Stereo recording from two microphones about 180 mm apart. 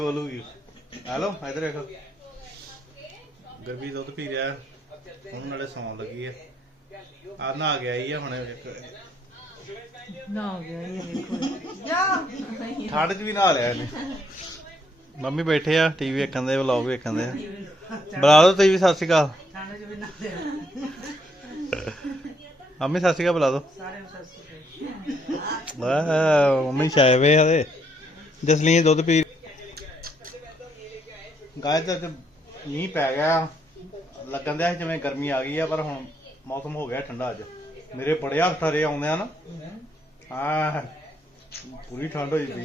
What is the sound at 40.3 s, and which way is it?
A man's voice, 10° left (ahead or behind).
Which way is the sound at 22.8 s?
Centre (ahead or behind).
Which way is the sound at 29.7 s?
55° right (ahead or behind).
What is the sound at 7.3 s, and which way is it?
A man's voice, 90° right.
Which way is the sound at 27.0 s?
35° left (ahead or behind).